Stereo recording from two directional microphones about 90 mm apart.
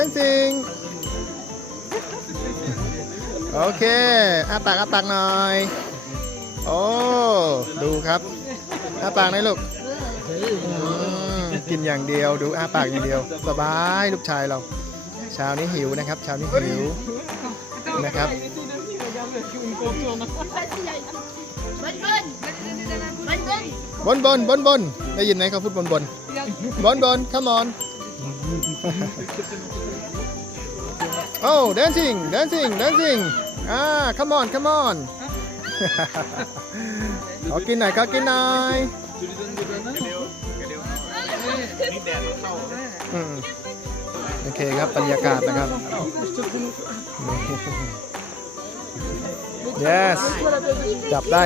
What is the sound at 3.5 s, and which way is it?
Speech, 30° right (ahead or behind).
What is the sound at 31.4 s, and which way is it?
Speech, 10° right (ahead or behind).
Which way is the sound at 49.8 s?
25° right (ahead or behind).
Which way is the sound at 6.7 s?
40° right (ahead or behind).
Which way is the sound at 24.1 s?
50° right (ahead or behind).